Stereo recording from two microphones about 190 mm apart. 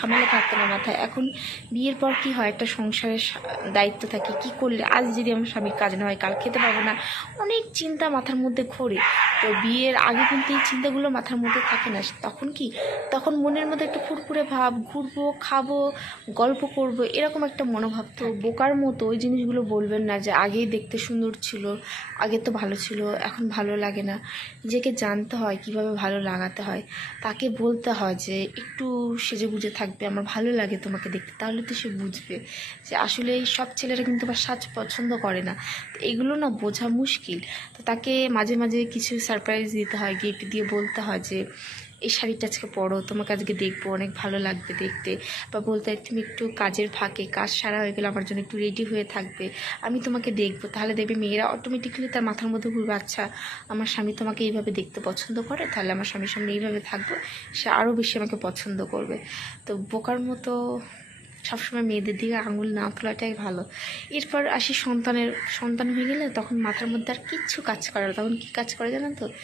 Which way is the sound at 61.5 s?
Centre (ahead or behind).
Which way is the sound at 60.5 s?
20° right (ahead or behind).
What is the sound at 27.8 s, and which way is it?
A woman's voice, centre (ahead or behind).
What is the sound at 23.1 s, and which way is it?
A woman's voice, centre (ahead or behind).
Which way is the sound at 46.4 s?
Centre (ahead or behind).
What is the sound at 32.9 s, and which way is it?
A woman's voice, centre (ahead or behind).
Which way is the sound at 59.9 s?
Centre (ahead or behind).